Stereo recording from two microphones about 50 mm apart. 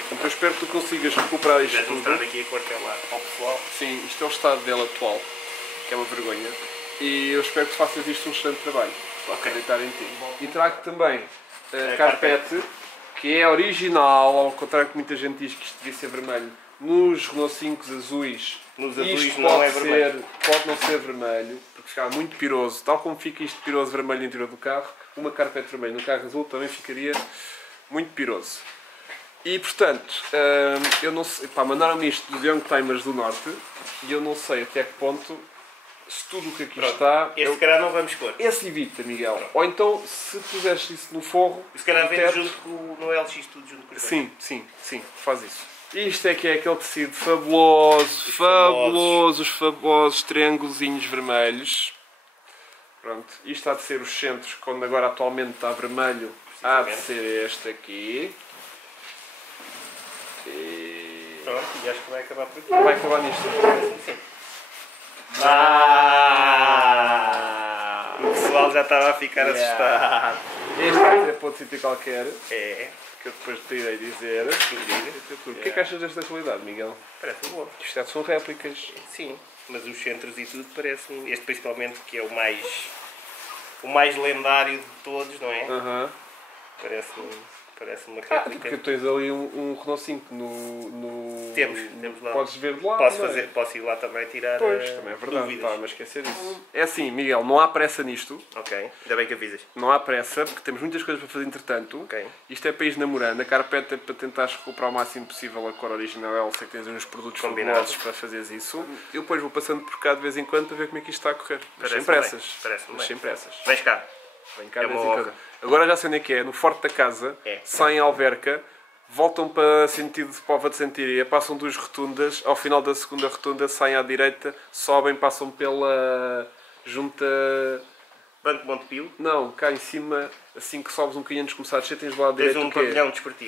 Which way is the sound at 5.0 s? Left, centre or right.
Centre.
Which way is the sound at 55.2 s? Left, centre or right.
Centre.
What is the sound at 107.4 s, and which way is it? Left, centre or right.
Speech, centre.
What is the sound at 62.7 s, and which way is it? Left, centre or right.
Speech, centre.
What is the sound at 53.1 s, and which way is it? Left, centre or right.
Speech, centre.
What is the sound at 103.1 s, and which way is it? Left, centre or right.
Speech, right.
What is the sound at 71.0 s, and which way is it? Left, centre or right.
Speech, right.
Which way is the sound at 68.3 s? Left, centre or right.
Centre.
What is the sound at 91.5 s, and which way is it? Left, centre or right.
Speech, centre.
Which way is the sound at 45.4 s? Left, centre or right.
Right.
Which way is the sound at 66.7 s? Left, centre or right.
Right.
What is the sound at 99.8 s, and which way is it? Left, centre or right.
Speech, centre.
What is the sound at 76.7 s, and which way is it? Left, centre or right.
Speech, centre.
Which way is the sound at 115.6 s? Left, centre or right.
Centre.